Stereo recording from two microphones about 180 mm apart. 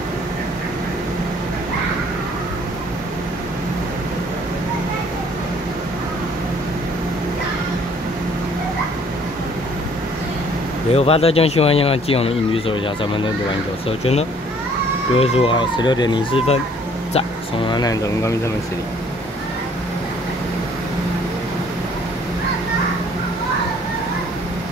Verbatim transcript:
有发大家喜欢阳光激昂的引力手一下三分钟读完九十二圈了。六月十五号十六点零四分，在松安南总高明三分十里。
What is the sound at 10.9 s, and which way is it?
Speech, 35° left (ahead or behind).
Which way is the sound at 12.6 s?
30° left (ahead or behind).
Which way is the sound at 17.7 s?
20° left (ahead or behind).